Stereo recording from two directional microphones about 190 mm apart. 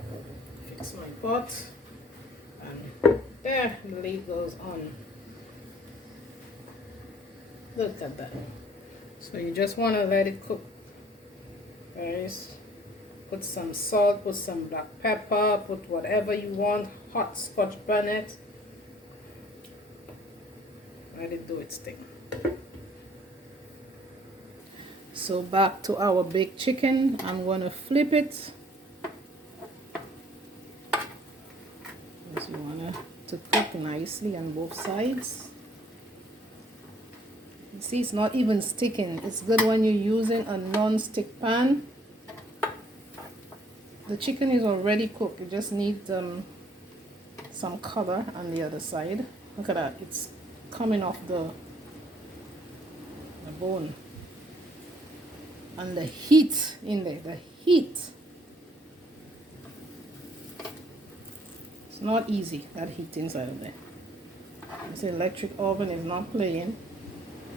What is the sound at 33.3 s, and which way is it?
Dishes, 30° right (ahead or behind).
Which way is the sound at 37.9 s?
30° right (ahead or behind).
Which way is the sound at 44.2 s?
25° right (ahead or behind).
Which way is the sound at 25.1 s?
30° right (ahead or behind).